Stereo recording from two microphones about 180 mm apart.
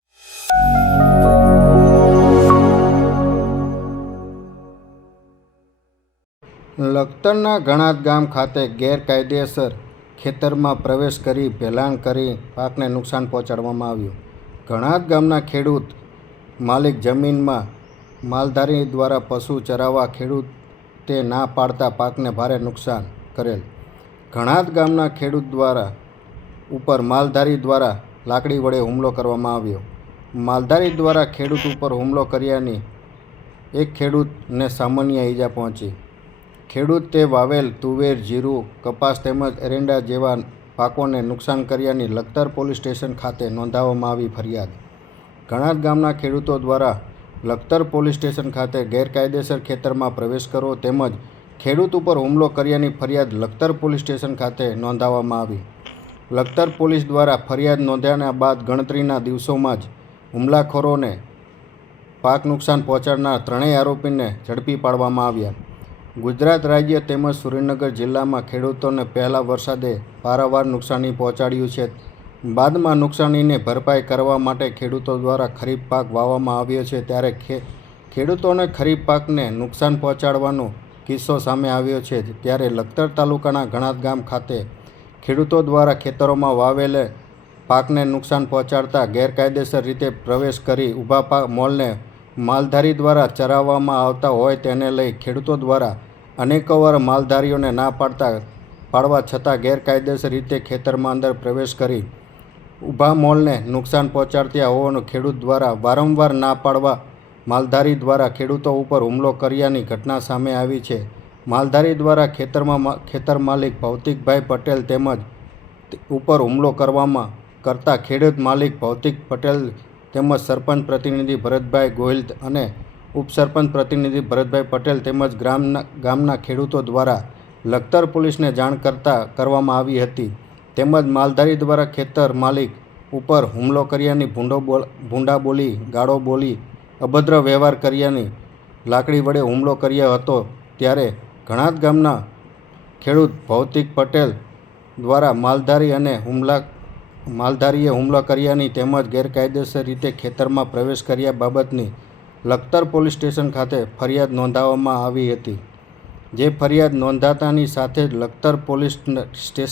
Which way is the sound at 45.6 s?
10° left (ahead or behind).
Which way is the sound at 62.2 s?
10° left (ahead or behind).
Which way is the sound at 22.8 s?
10° left (ahead or behind).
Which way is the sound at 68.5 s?
10° left (ahead or behind).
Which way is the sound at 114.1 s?
10° left (ahead or behind).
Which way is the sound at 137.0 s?
10° left (ahead or behind).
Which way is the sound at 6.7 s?
10° left (ahead or behind).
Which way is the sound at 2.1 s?
Centre (ahead or behind).